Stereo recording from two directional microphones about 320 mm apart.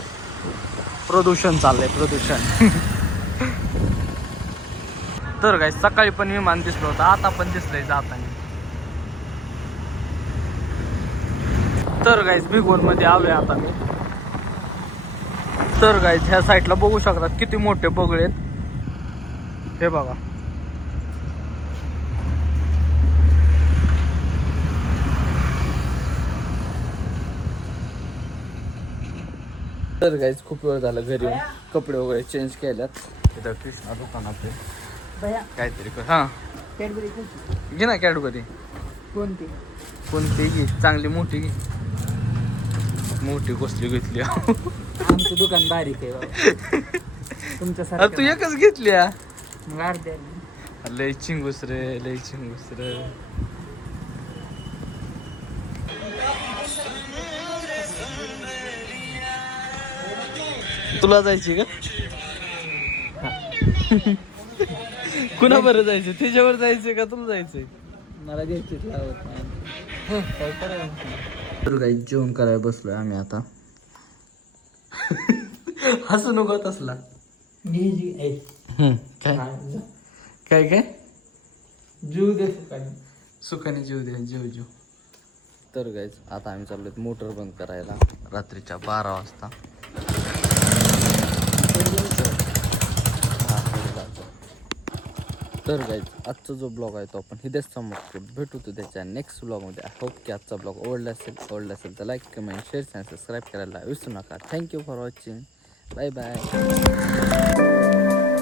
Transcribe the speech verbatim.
प्रदूषण चाललंय प्रदूषण. तर काय सकाळी पण विमान दिसलं होतं, आता पण दिसलंय जाताना. तर गाईस भिगवण मध्ये आलोय आता मी. तर गाईस ह्या साईडला बघू शकतात किती मोठे बगळे आहेत. हे बघा तर गाईस खूप वेळ झाला घरी येऊन कपडे वगैरे चेंज केल्यात. इथं कृष्णा दुकानात काहीतरी हा घे ना कॅडबरी. कोणती कोणती घे चांगली मोठी घे. मोठी कसली घेतली आमचं दुकान बारीक आहे तुमच्या. तू एकच घेतली मग अर्ध्या. लय चिंगूस रे लय चिंगूस रे. तुला जायची का कुणा बरं जायचं त्याच्यावर जायचंय का तुला जायचंय. मला घ्यायची तर काही जेवण करायला बसलोय आम्ही आता. हसू नको तसला. काय काय काय जीव दे सुखाने सुखाने जीव दे जीव जीव. तर गाईज आता आम्ही चाललोय मोटर बंद करायला रात्रीच्या बारा वाजता. तर गाईज आजचा जो ब्लॉग आहे तो आपण हिदेच समजतो. भेटू तो त्याच्या नेक्स्ट ब्लॉगमध्ये. आय होप की आजचा ब्लॉग आवडला असेल. आवडला असेल तर लाईक कमेंट शेअर आणि सबस्क्राईब करायला विसरू नका. Thank you for watching. Bye bye.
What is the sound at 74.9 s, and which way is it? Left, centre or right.
Speech, centre.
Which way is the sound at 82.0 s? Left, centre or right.
Centre.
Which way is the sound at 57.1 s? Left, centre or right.
Centre.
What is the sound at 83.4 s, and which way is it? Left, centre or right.
A man's voice, centre.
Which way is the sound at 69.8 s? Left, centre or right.
Centre.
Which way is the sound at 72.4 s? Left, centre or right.
Centre.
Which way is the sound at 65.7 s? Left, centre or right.
Centre.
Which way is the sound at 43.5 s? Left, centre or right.
Centre.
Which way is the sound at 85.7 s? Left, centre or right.
Centre.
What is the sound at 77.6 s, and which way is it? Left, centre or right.
A woman's voice, left.